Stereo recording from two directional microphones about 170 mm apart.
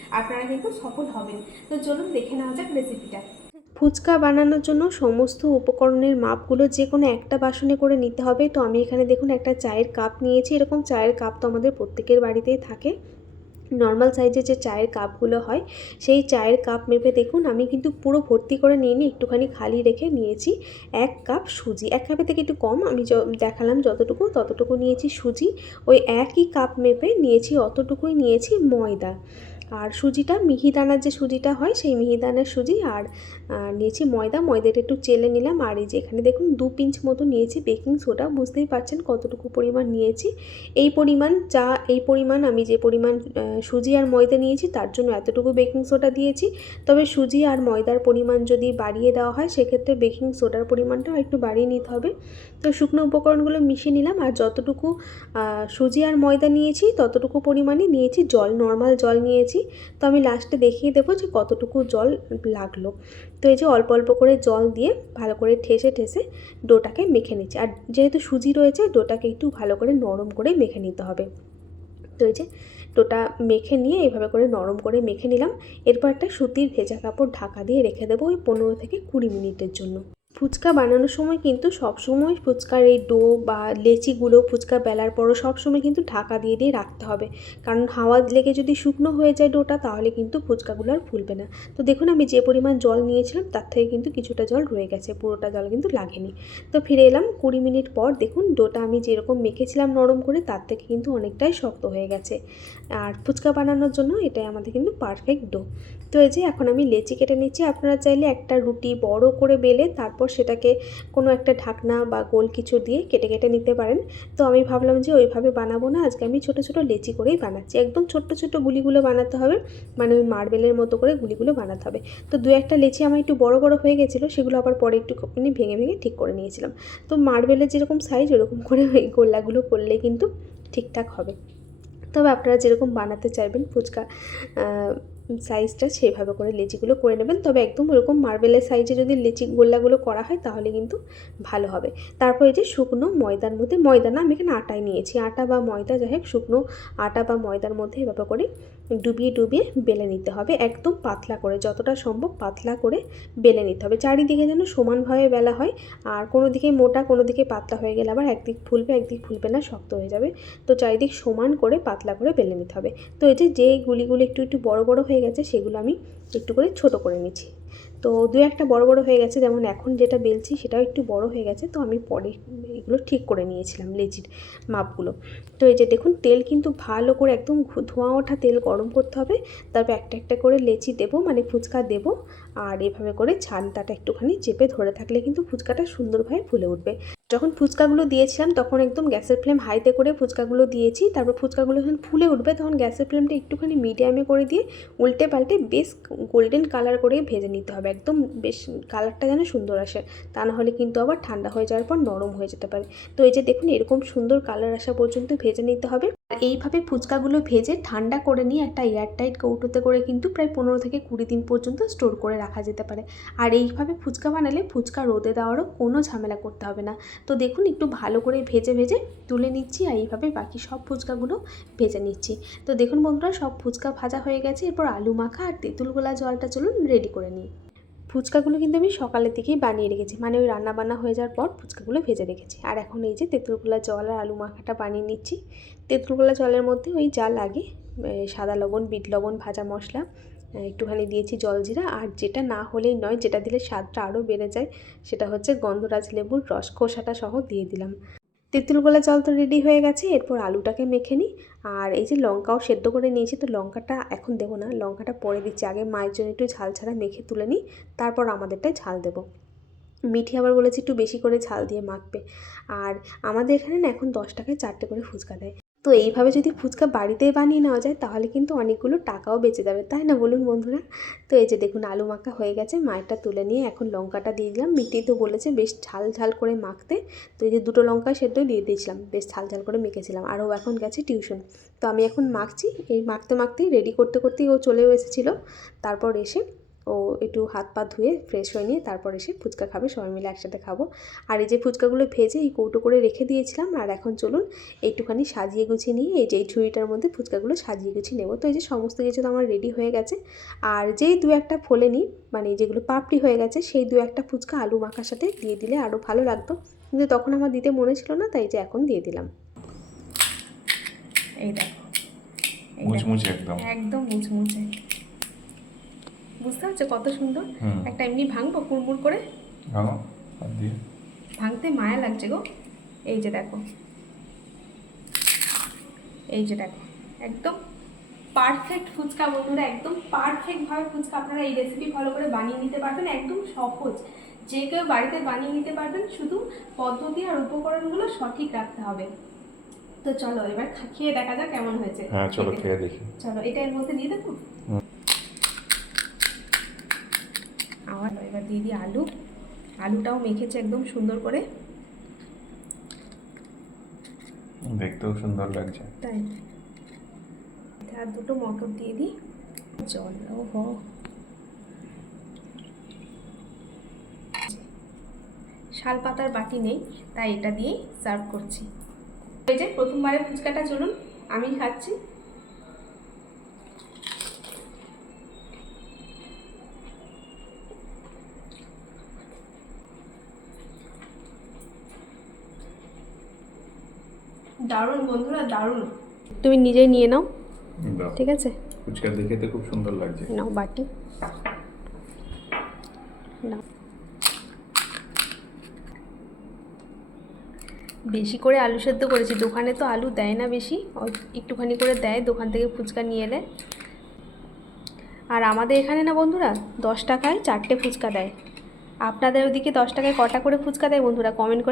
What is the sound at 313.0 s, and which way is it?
Speech, centre (ahead or behind).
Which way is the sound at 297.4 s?
20° left (ahead or behind).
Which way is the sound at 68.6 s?
20° left (ahead or behind).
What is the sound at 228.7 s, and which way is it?
A woman's voice, 10° left (ahead or behind).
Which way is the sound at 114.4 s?
15° left (ahead or behind).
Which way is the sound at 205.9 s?
20° left (ahead or behind).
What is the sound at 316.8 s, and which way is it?
Speech, 85° right.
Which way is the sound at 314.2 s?
80° right.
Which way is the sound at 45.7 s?
15° left (ahead or behind).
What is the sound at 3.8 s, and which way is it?
Speech, 20° left (ahead or behind).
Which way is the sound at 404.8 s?
Centre (ahead or behind).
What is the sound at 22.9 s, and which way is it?
A woman's voice, 25° left (ahead or behind).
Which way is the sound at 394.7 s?
15° right (ahead or behind).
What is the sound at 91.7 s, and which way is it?
A woman's voice, 15° left (ahead or behind).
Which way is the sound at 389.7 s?
5° left (ahead or behind).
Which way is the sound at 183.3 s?
20° left (ahead or behind).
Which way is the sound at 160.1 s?
15° left (ahead or behind).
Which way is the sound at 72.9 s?
15° left (ahead or behind).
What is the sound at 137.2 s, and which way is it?
A woman's voice, 20° left (ahead or behind).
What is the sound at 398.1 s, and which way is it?
A woman's voice, centre (ahead or behind).